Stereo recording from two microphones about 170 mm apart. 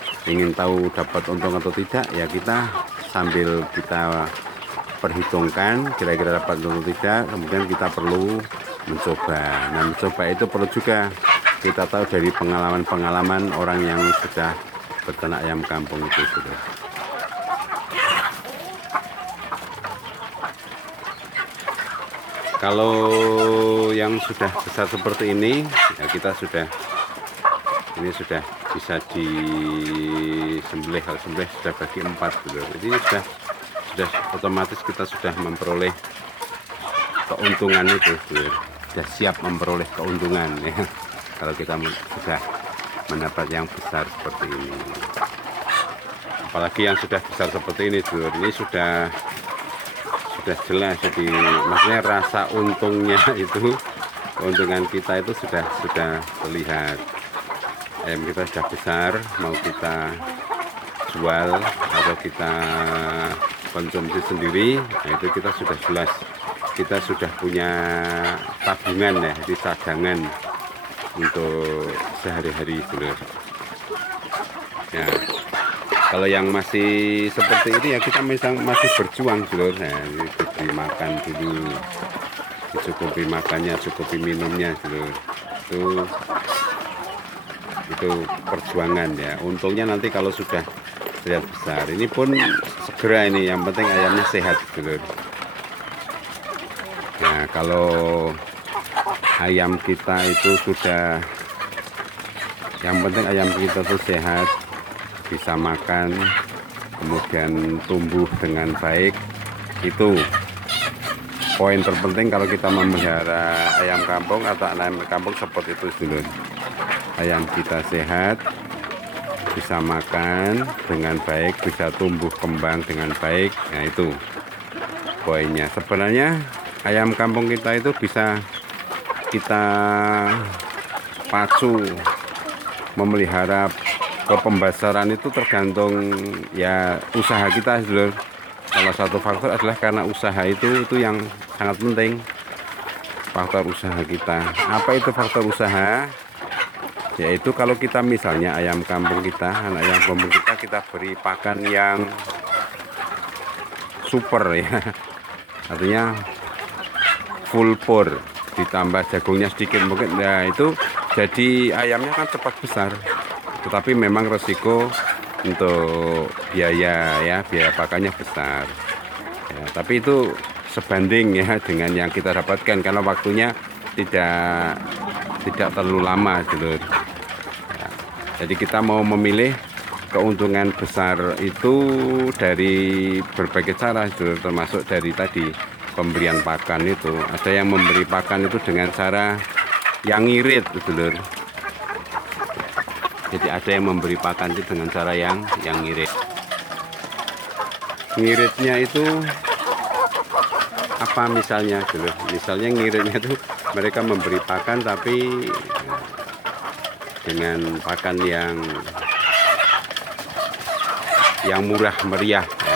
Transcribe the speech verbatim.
ingin tahu dapat untung atau tidak, ya kita sambil kita perhitungkan kira-kira dapat untung atau tidak, kemudian kita perlu mencoba. Nah, mencoba itu perlu juga kita tahu dari pengalaman-pengalaman orang yang sudah berternak ayam kampung itu sudah. Kalau yang sudah besar seperti ini, ya kita sudah ini sudah bisa disembelih, kalau sembelih sudah bagi empat gitu. Jadi sudah sudah otomatis kita sudah memperoleh keuntungan itu, gitu. Sudah siap memperoleh keuntungan ya. Kalau kita sudah mendapat yang besar seperti ini, apalagi yang sudah besar seperti ini, gitu. Ini sudah sudah jelas, jadi maksudnya rasa untungnya itu, keuntungan kita itu sudah sudah terlihat. Ayam kita sudah besar, mau kita jual atau kita konsumsi sendiri, nah itu kita sudah jelas, kita sudah punya tabungan ya, jadi cadangan untuk sehari-hari dulu. Ya, kalau yang masih seperti ini ya kita masih berjuang dulu, nah, diberi makan dulu, dicukupi makannya, cukupi minumnya dulu. Itu itu perjuangan ya. Untungnya nanti kalau sudah terlihat besar, ini pun segera ini, yang penting ayamnya sehat dulu. Nah, kalau ayam kita itu sudah, yang penting ayam kita itu sehat, bisa makan, kemudian tumbuh dengan baik, itu poin terpenting kalau kita memelihara ayam kampung atau ayam kampung seperti itu dulu. Ayam kita sehat, bisa makan dengan baik, bisa tumbuh kembang dengan baik. Nah, itu poinnya. Sebenarnya ayam kampung kita itu bisa kita pacu memelihara ke pembesaran itu tergantung ya usaha kita dulu. Salah satu faktor adalah karena usaha itu itu yang sangat penting, faktor usaha kita. Apa itu faktor usaha? Yaitu kalau kita misalnya ayam kampung kita, anak ayam kampung kita kita beri pakan yang super ya, artinya full pour, ditambah jagungnya sedikit mungkin, nah itu jadi ayamnya kan cepat besar. Tetapi memang resiko untuk biaya ya, biaya pakannya besar ya, tapi itu sebanding ya dengan yang kita dapatkan karena waktunya tidak tidak terlalu lama dulu ya. Jadi kita mau memilih keuntungan besar itu dari berbagai cara dulu, termasuk dari tadi pemberian pakan itu. Ada yang memberi pakan itu dengan cara yang ngirit dulu. Jadi ada yang memberi pakan itu dengan cara yang yang ngirit. Ngiritnya itu apa misalnya dulu? Misalnya ngiritnya itu mereka memberi pakan tapi dengan pakan yang yang murah meriah. Ya,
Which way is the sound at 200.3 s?
35° left (ahead or behind).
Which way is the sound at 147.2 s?
15° right (ahead or behind).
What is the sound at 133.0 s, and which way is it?
Speech, 15° right (ahead or behind).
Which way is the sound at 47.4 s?
Centre (ahead or behind).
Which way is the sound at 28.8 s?
5° right (ahead or behind).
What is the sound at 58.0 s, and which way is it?
Speech, 5° right (ahead or behind).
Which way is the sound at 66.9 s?
5° right (ahead or behind).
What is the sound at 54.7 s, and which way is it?
Speech, 5° right (ahead or behind).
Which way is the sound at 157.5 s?
10° right (ahead or behind).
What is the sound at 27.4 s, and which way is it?
Chicken, 30° right (ahead or behind).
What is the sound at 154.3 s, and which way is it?
Speech, 10° right (ahead or behind).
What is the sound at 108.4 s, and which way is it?
Speech, 20° right (ahead or behind).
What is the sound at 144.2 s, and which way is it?
Speech, 15° right (ahead or behind).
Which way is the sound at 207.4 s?
Centre (ahead or behind).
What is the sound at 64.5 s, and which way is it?
Speech, 5° right (ahead or behind).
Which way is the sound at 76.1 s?
Centre (ahead or behind).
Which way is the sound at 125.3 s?
10° right (ahead or behind).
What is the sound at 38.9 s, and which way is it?
Speech, 20° left (ahead or behind).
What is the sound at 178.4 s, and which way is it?
Speech, 5° right (ahead or behind).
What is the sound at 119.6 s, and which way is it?
Speech, 15° right (ahead or behind).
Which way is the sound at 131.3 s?
10° right (ahead or behind).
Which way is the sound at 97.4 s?
20° right (ahead or behind).